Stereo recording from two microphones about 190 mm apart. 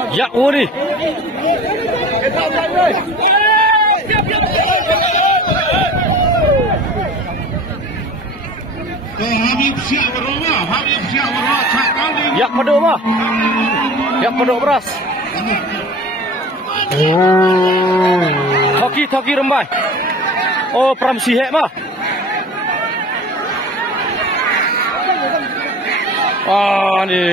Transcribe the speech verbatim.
Ya uri. Ya peduk mah. Ya peduk beras. Toki toki rembai. Oh pram sihek mah. Ah ni.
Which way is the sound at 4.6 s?
45° left (ahead or behind).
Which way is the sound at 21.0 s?
Centre (ahead or behind).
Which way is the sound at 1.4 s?
40° left (ahead or behind).